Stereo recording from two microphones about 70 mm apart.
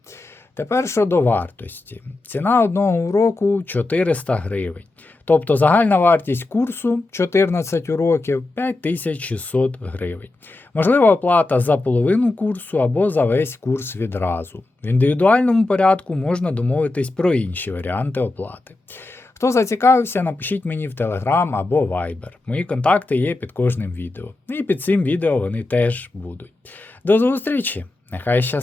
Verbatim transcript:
Тепер щодо вартості. Ціна одного уроку чотириста гривень. Тобто загальна вартість курсу чотирнадцять уроків п'ять тисяч шістсот гривень. Можлива оплата за половину курсу або за весь курс відразу. В індивідуальному порядку можна домовитись про інші варіанти оплати. Хто зацікавився, напишіть мені в Telegram або Viber. Мої контакти є під кожним відео. І під цим відео вони теж будуть. До зустрічі! Нехай щастить!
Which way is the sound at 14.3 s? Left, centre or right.
Left.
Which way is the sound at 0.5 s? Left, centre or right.
Left.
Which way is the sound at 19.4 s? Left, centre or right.
Left.